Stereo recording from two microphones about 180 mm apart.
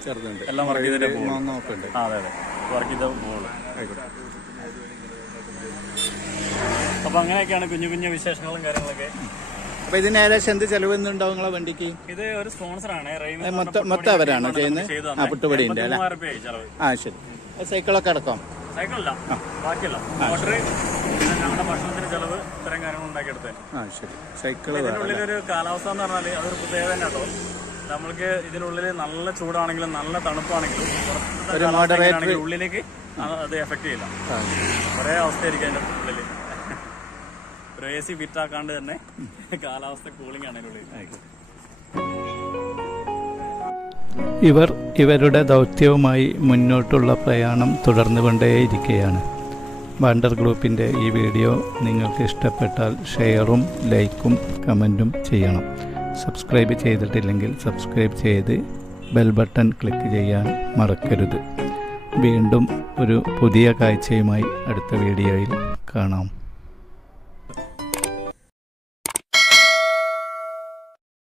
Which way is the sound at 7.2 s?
35° left (ahead or behind).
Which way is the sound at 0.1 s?
30° right (ahead or behind).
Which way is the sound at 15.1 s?
30° right (ahead or behind).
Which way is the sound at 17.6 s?
30° right (ahead or behind).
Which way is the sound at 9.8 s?
15° right (ahead or behind).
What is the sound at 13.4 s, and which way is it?
A man's voice, 25° right (ahead or behind).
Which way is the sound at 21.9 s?
10° right (ahead or behind).